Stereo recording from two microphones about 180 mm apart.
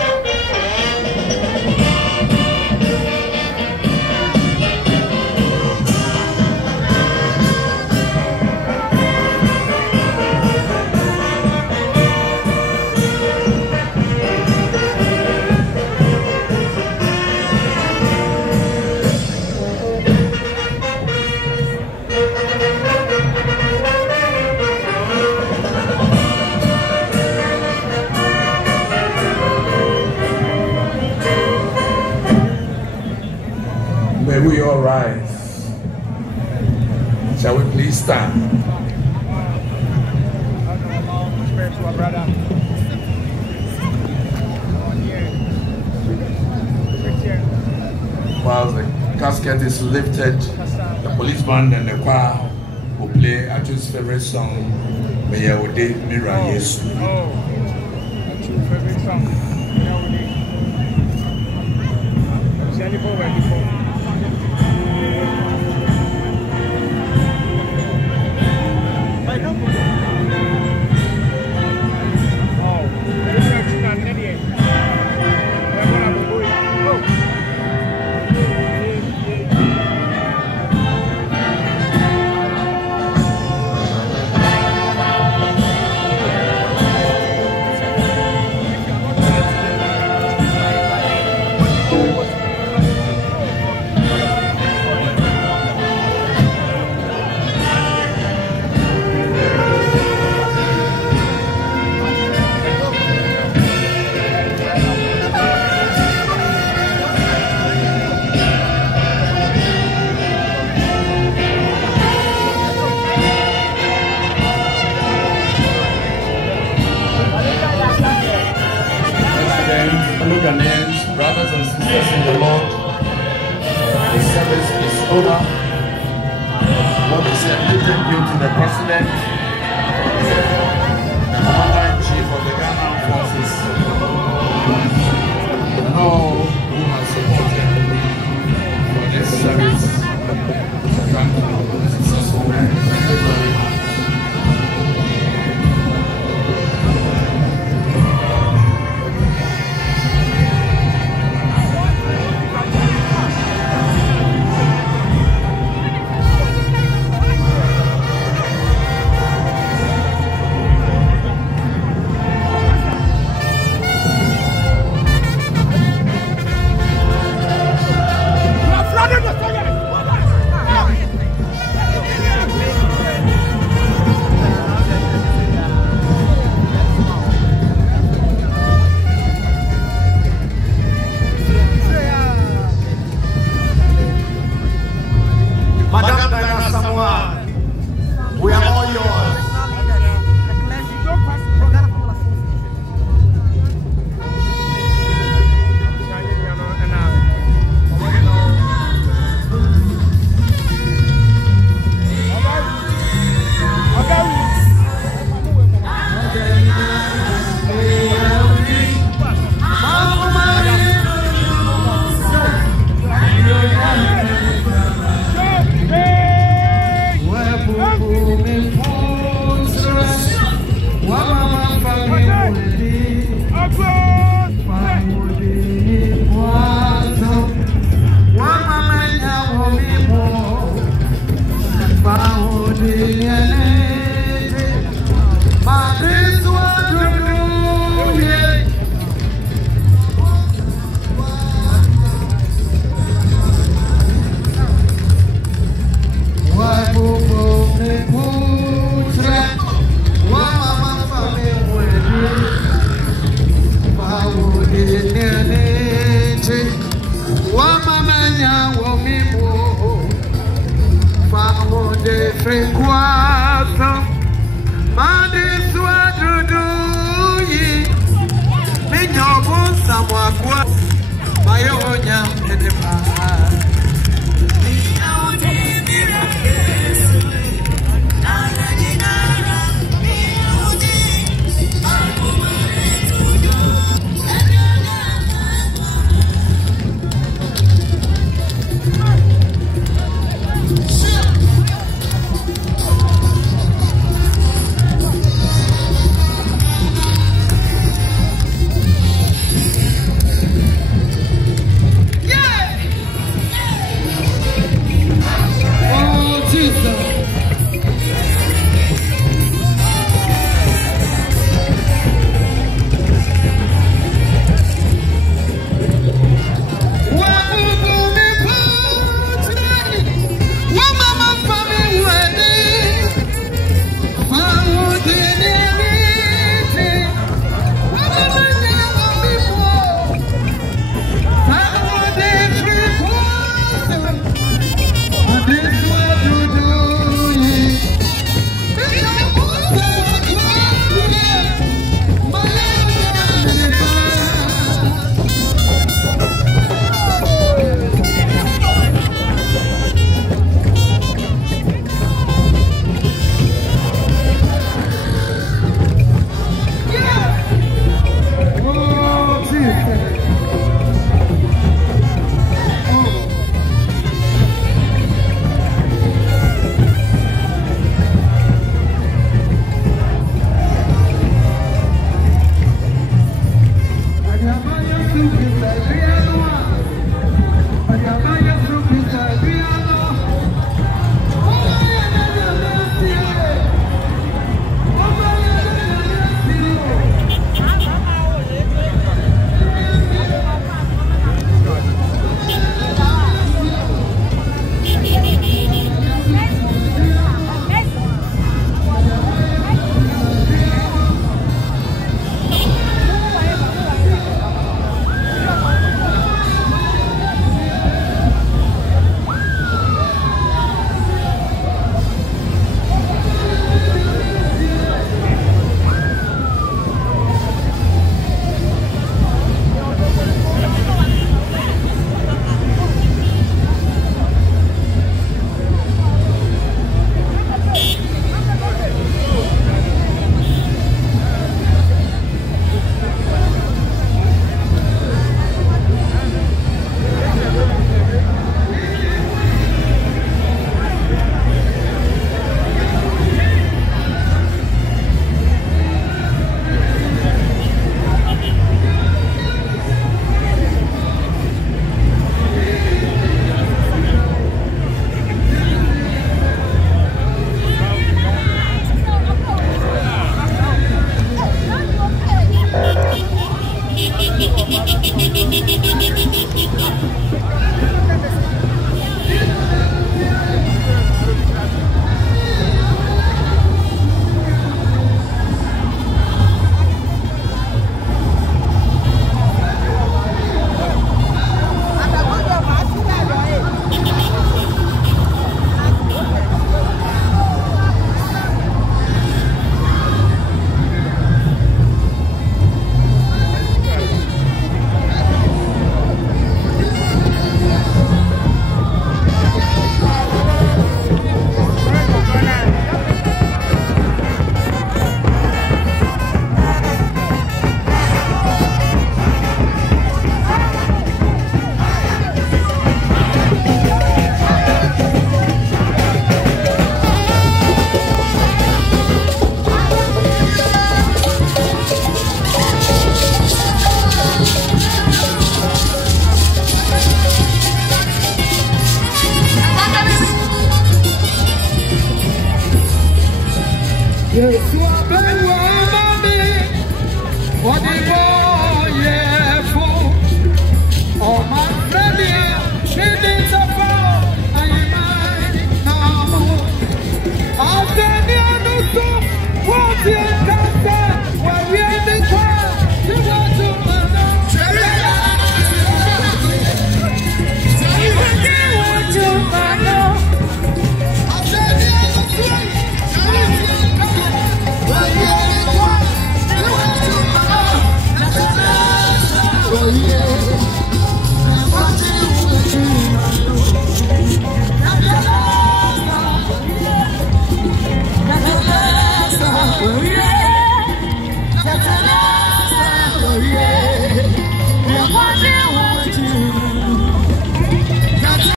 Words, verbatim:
May we all rise. Shall we please stand? While the casket is lifted, the police band and the choir will play Atu's favorite song, Meyawode Mira Yesu. Oh, Atu's favorite song, Meyawode. Ghanaians, brothers and sisters in the Lord, the service is over. I want to say a big thank you to the President, the Commander-in-Chief of the Ghana Armed Forces, and all who have supported for this service. Thank you for the successful work. Thank you very much. Madam Diana Samoa, we are all yours. Oh, Jesus.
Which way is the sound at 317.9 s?
50° left (ahead or behind).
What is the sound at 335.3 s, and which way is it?
Music, 45° left (ahead or behind).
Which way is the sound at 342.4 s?
65° left (ahead or behind).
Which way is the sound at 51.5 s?
50° left (ahead or behind).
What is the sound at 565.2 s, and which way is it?
Music, 25° left (ahead or behind).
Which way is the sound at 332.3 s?
45° left (ahead or behind).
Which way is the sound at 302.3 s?
65° right (ahead or behind).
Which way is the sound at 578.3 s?
35° left (ahead or behind).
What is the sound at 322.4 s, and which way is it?
Music, 25° right (ahead or behind).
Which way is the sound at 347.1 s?
25° left (ahead or behind).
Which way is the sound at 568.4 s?
40° left (ahead or behind).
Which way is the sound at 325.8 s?
50° left (ahead or behind).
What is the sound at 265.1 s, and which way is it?
Music, 5° right (ahead or behind).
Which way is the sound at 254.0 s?
15° left (ahead or behind).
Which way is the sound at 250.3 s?
20° left (ahead or behind).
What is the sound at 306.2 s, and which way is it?
Music, 55° right (ahead or behind).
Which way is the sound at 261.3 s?
20° left (ahead or behind).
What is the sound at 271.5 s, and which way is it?
Boat, 15° right (ahead or behind).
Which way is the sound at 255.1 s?
5° right (ahead or behind).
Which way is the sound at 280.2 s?
20° left (ahead or behind).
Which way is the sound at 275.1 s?
30° right (ahead or behind).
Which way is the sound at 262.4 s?
5° right (ahead or behind).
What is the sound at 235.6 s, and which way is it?
Music, 10° left (ahead or behind).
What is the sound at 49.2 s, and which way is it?
A man's voice, centre (ahead or behind).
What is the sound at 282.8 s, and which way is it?
Music, 25° left (ahead or behind).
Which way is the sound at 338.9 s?
55° left (ahead or behind).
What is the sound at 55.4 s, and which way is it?
A man's voice, 55° left (ahead or behind).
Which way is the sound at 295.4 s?
20° left (ahead or behind).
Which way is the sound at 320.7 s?
Centre (ahead or behind).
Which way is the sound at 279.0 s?
5° left (ahead or behind).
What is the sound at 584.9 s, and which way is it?
Music, 45° left (ahead or behind).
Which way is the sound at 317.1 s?
40° left (ahead or behind).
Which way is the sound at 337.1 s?
55° left (ahead or behind).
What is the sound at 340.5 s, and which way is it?
Music, 65° left (ahead or behind).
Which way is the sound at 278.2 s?
20° right (ahead or behind).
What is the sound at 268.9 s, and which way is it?
Music, 15° right (ahead or behind).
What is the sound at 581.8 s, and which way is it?
Music, 45° left (ahead or behind).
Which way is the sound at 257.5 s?
25° left (ahead or behind).